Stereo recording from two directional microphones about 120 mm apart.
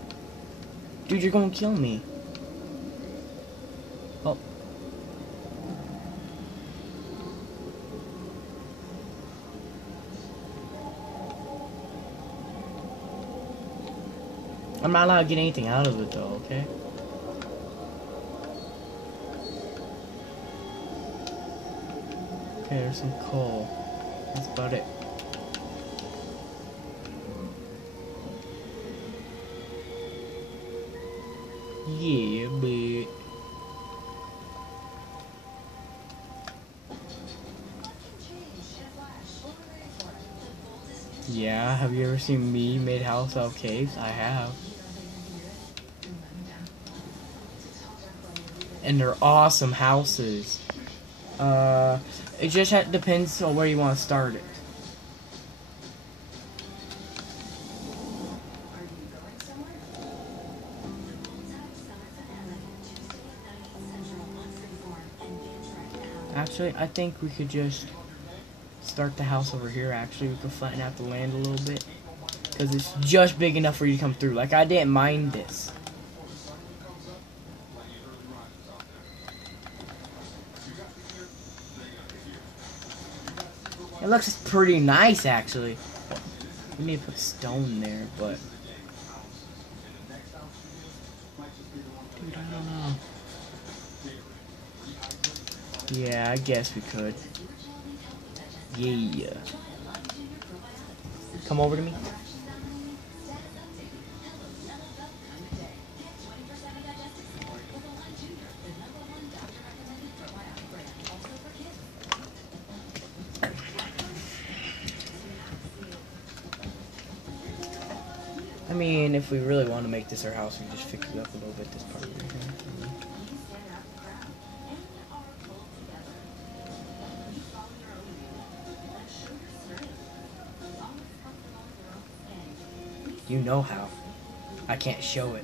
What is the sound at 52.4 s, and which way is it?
Speech, 65° right (ahead or behind).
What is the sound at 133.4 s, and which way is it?
Speech, 65° right (ahead or behind).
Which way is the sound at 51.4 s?
70° right (ahead or behind).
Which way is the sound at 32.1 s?
60° right (ahead or behind).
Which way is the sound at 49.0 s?
65° right (ahead or behind).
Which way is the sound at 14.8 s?
65° right (ahead or behind).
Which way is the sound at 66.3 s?
60° right (ahead or behind).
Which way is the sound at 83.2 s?
35° right (ahead or behind).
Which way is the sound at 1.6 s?
70° right (ahead or behind).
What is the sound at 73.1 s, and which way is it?
Speech, 65° right (ahead or behind).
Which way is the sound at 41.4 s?
60° right (ahead or behind).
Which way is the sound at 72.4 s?
40° right (ahead or behind).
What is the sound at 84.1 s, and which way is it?
Speech, 60° right (ahead or behind).